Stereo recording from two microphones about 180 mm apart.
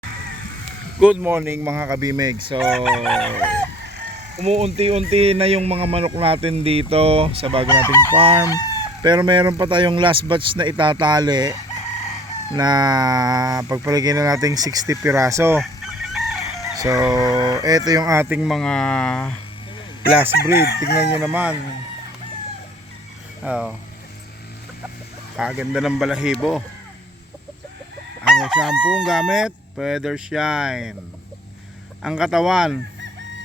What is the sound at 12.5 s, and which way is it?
Speech, 25° right (ahead or behind).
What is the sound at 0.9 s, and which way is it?
Speech, 5° right (ahead or behind).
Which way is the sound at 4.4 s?
35° right (ahead or behind).